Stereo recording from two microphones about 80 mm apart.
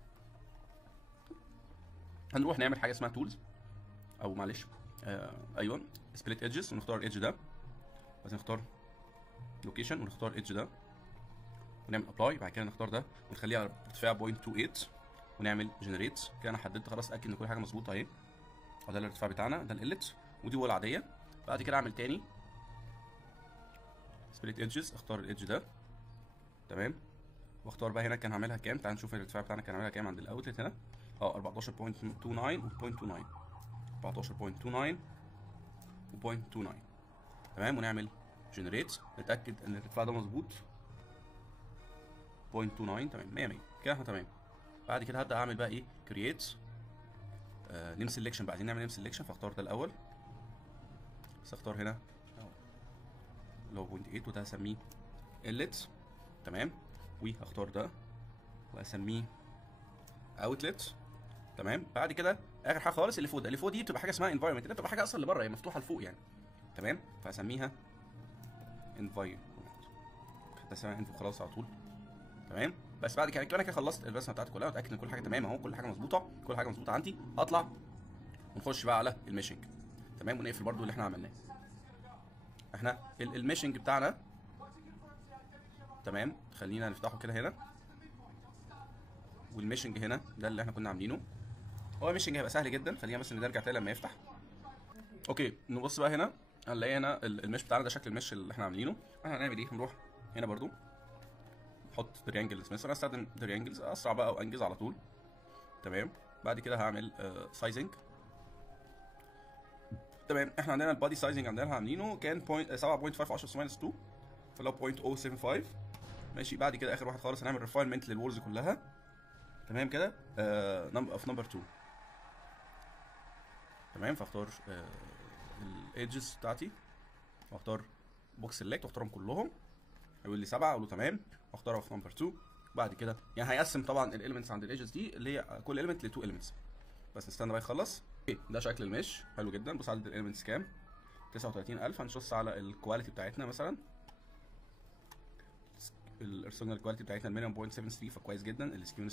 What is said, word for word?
هنروح نعمل حاجه اسمها تولز، او معلش آه ايوه سبليت ايدجز، ونختار الايدج ده، بعدين نختار لوكيشن ونختار الايدج ده ونعمل ابلاي. بعد كده نختار ده ونخليه على ارتفاع صفر فاصلة ثمانية ونعمل جنريت. كده انا حددت خلاص، اتاكد ان كل حاجه مظبوطه اهي. ده الارتفاع بتاعنا، ده الالت، ودي وول عاديه. بعد كده اعمل تاني سبليت ايدجز، اختار الايدج ده تمام، واختار بقى هنا كان هعملها كام. تعال نشوف الارتفاع بتاعنا كان هعملها كام عند الاوتلت هنا. اه اربعتاشر فاصلة تسعة وعشرين و صفر فاصلة تسعة وعشرين، اربعتاشر فاصلة تسعة وعشرين و صفر فاصلة تسعة وعشرين تمام، ونعمل جنريت. نتاكد ان الارتفاع ده مظبوط صفر فاصلة تسعة وعشرين تمام، مية مية كده احنا تمام. بعد كده هبدا اعمل بقى ايه كرييت آه نيم سيلكشن. بعدين نعمل نيم سيلكشن، فاختار ده الاول، بس اختار هنا اللي هو صفر فاصلة تمانية وده هسميه إلت تمام، وهختار ده واسميه اوتلت تمام. بعد كده اخر حاجه خالص اللي فوق ده، اللي فوق دي بتبقى حاجه اسمها انفايرمنت، اللي بتبقى حاجه اصلا اللي بره هي مفتوحه لفوق يعني تمام، فهسميها انفايرمنت. حتى اسمها انفو خلاص على طول تمام. بس بعد كده انا كده خلصت الرسمه بتاعتي كلها، واتاكد ان كل حاجه تمام اهو، كل حاجه مظبوطه، كل حاجه مظبوطه عندي. اطلع ونخش بقى على الميشنج تمام، ونقفل برده اللي احنا عملناه. احنا الميشنج بتاعنا تمام، خلينا نفتحه كده هنا. والميشنج هنا ده اللي احنا كنا عاملينه، هو الميشنج هيبقى سهل جدا. خلينا بس نرجع تاني لما يفتح. اوكي نبص بقى هنا، هنلاقي هنا الميش بتاعنا ده شكل الميش اللي احنا عاملينه. احنا هنعمل ايه؟ هنروح هنا برده نحط تريانجلز مثلا، استخدم تريانجلز اسرع بقى او انجز على طول تمام. بعد كده هعمل سايزنج تمام. احنا عندنا البادي سايزنج عندنا عاملينه كان سبعة فاصلة خمسة عشرة ماينس اتنين، فاللي هو صفر فاصلة صفر سبعة خمسة ماشي. بعد كده اخر واحد خالص هنعمل ريفاينمنت للوولز كلها تمام كده نمبر اوف نمبر اتنين تمام. فاختار آه الايدجز بتاعتي واختار بوكس سيلكت واختارهم كلهم، هيقول لي سبعة، اقول له تمام، واختارها في نمبر اتنين. بعد كده يعني هيقسم طبعا الاليمنتس عند الايدجز دي اللي هي كل اليمنت ل اتنين اليمنتس. بس نستنى بقى يخلص. ده شكل المش حلو جدا. بص عدد الاليمنتس كام؟ تسعة وتلاتين ألف. هنبص على الكواليتي بتاعتنا مثلا، الارسنال كواليتي بتاعتنا المينيمم صفر فاصلة سبعة وتلاتين فكويس جدا. السكيونس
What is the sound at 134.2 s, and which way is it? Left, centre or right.
Speech, centre.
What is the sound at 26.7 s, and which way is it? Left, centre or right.
Speech, centre.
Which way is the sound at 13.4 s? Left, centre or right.
Centre.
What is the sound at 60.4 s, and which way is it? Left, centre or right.
Speech, centre.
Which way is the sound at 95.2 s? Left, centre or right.
Centre.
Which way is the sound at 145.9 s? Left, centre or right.
Centre.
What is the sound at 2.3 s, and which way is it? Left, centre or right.
Speech, centre.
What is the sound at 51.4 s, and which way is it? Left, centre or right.
Speech, centre.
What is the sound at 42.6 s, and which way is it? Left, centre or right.
Speech, centre.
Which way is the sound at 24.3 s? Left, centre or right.
Centre.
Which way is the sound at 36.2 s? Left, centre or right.
Centre.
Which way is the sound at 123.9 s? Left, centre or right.
Centre.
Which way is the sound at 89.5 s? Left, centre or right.
Centre.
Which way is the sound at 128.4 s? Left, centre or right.
Centre.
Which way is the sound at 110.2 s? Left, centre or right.
Centre.